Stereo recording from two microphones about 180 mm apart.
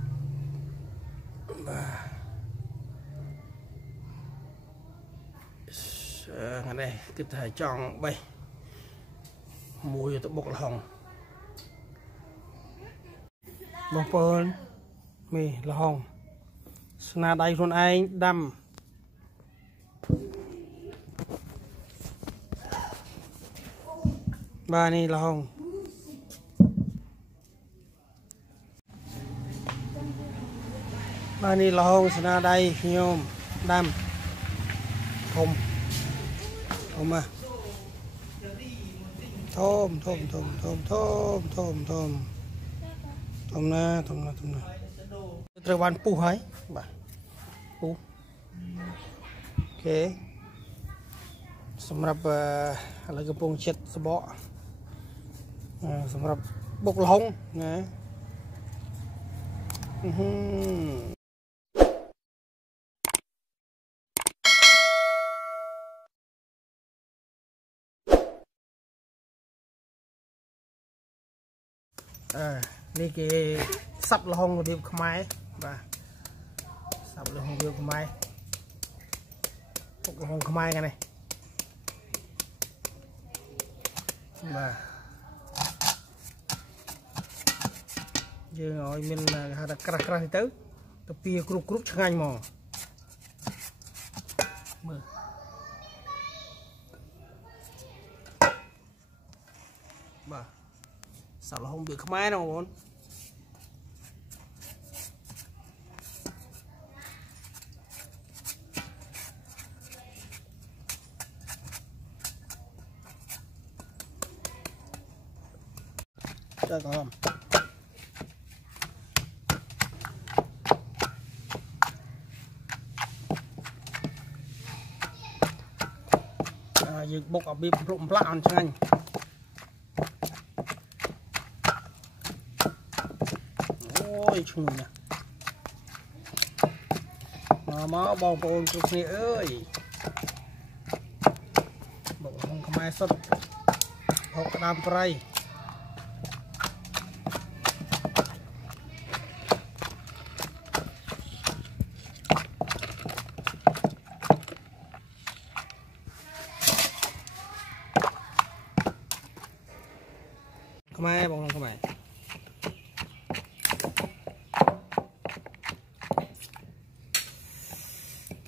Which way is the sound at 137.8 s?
5° right (ahead or behind).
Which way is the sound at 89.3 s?
5° left (ahead or behind).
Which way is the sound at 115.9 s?
10° left (ahead or behind).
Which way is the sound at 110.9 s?
Centre (ahead or behind).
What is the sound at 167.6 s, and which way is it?
Spray, 35° left (ahead or behind).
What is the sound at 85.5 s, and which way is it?
Scissors, 15° left (ahead or behind).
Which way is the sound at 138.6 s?
20° left (ahead or behind).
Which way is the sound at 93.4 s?
5° left (ahead or behind).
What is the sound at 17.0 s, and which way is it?
Speech, 10° right (ahead or behind).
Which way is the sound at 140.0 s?
5° left (ahead or behind).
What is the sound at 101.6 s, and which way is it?
Speech, centre (ahead or behind).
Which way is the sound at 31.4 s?
10° left (ahead or behind).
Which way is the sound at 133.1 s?
5° left (ahead or behind).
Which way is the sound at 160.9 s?
30° left (ahead or behind).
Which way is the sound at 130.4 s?
5° left (ahead or behind).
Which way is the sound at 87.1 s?
10° left (ahead or behind).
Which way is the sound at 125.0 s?
10° left (ahead or behind).